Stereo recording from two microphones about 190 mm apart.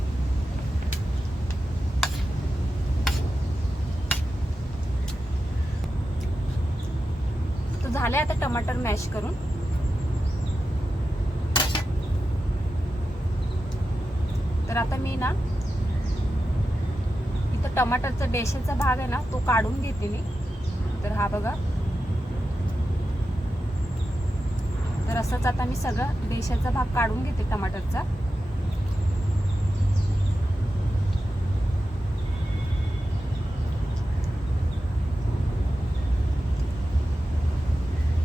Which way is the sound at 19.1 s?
15° left (ahead or behind).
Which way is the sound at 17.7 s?
15° left (ahead or behind).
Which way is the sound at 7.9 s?
10° left (ahead or behind).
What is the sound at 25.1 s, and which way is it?
Speech, 15° left (ahead or behind).